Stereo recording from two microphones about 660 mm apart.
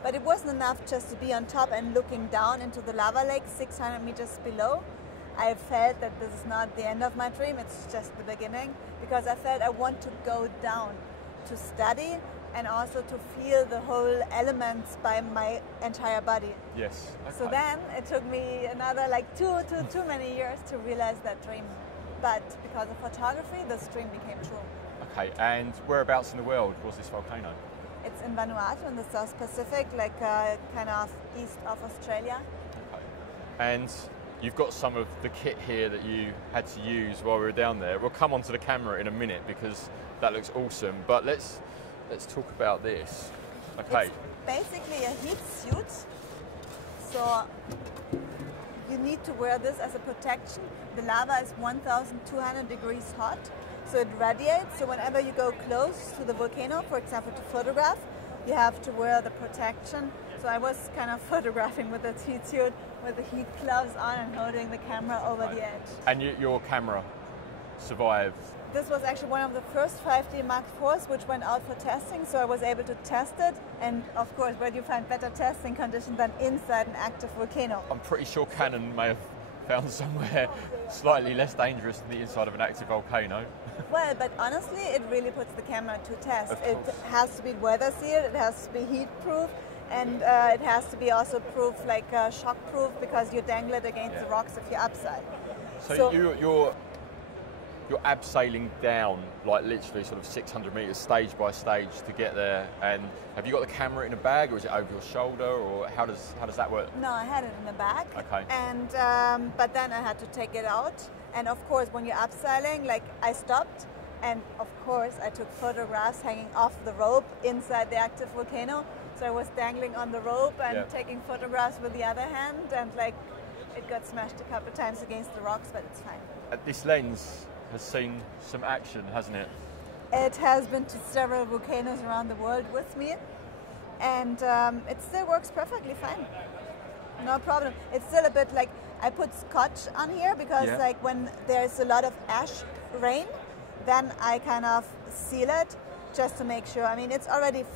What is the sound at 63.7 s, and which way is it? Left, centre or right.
A woman's voice, left.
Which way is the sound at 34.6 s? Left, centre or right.
Right.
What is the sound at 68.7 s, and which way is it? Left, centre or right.
A woman's voice, left.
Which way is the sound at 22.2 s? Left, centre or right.
Left.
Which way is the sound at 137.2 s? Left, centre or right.
Left.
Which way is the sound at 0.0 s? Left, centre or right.
Left.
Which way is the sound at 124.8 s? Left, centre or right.
Left.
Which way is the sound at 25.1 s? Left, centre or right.
Right.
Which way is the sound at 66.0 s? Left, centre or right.
Right.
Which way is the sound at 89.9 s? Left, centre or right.
Left.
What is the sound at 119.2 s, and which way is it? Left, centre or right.
A woman's voice, left.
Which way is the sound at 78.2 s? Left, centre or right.
Right.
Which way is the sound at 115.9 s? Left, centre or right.
Left.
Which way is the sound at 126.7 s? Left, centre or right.
Right.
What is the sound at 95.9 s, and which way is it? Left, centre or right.
Speech, right.